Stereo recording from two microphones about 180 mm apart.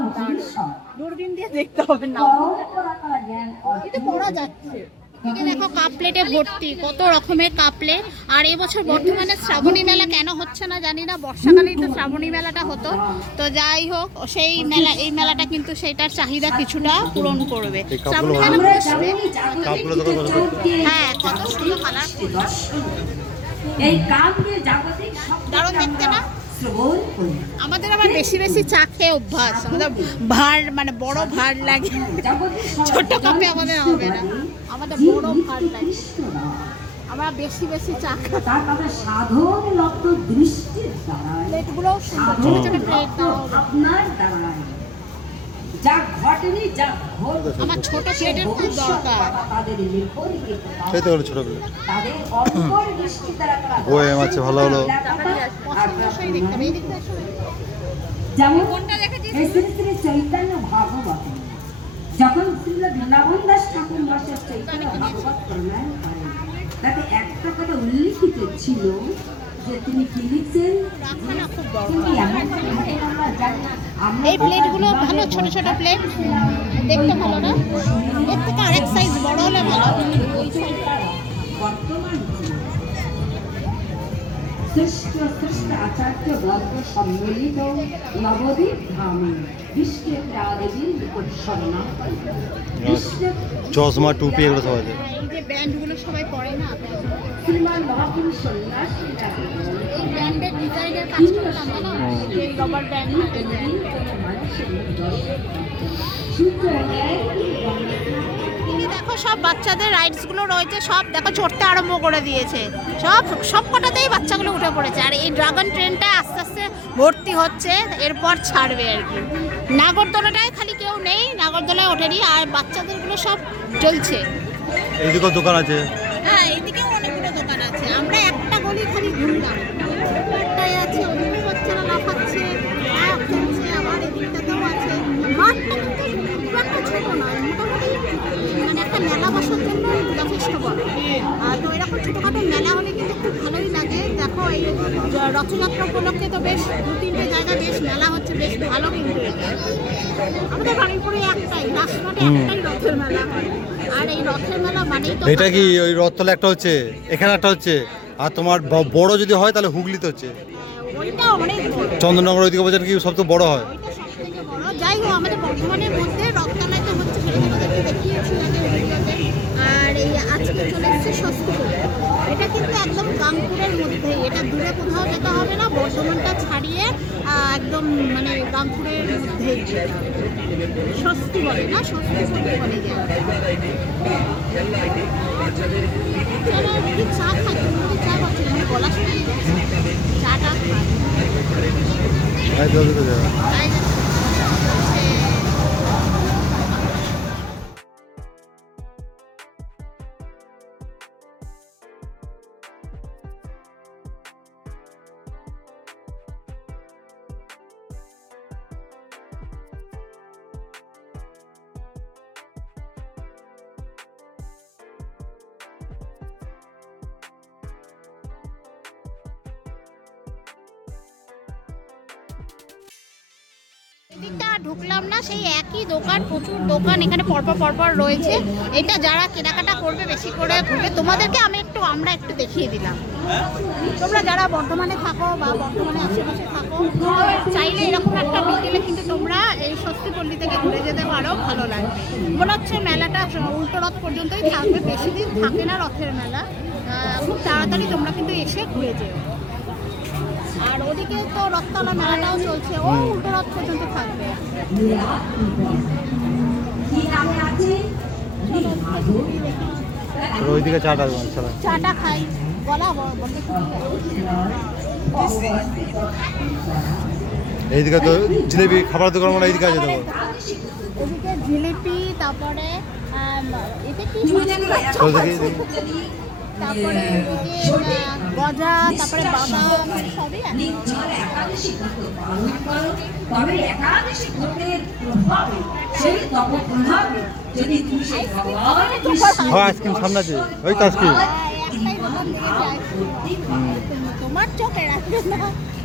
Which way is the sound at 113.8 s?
Centre (ahead or behind).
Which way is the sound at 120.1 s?
25° right (ahead or behind).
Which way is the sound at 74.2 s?
35° left (ahead or behind).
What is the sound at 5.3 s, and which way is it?
A woman's voice, 60° right (ahead or behind).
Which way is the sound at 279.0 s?
25° right (ahead or behind).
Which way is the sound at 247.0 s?
20° right (ahead or behind).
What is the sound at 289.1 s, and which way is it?
A man's voice, 20° right (ahead or behind).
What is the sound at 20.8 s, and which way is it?
Speech, 20° right (ahead or behind).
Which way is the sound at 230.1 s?
5° left (ahead or behind).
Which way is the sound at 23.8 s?
65° right (ahead or behind).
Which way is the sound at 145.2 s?
30° right (ahead or behind).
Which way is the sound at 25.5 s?
35° right (ahead or behind).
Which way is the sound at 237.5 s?
5° right (ahead or behind).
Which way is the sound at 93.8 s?
10° left (ahead or behind).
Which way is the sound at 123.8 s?
45° right (ahead or behind).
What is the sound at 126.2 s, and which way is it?
Speech, 55° right (ahead or behind).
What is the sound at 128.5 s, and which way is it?
Chatter, 35° right (ahead or behind).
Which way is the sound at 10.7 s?
20° right (ahead or behind).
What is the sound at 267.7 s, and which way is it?
A man's voice, 15° left (ahead or behind).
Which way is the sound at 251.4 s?
15° right (ahead or behind).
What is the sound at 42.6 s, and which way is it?
A woman's voice, 40° right (ahead or behind).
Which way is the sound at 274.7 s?
20° right (ahead or behind).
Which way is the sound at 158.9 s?
20° left (ahead or behind).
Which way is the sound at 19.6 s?
Centre (ahead or behind).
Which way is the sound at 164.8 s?
40° right (ahead or behind).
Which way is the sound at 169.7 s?
40° right (ahead or behind).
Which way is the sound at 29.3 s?
40° right (ahead or behind).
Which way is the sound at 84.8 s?
40° left (ahead or behind).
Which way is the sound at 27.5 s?
45° right (ahead or behind).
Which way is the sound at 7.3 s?
70° right (ahead or behind).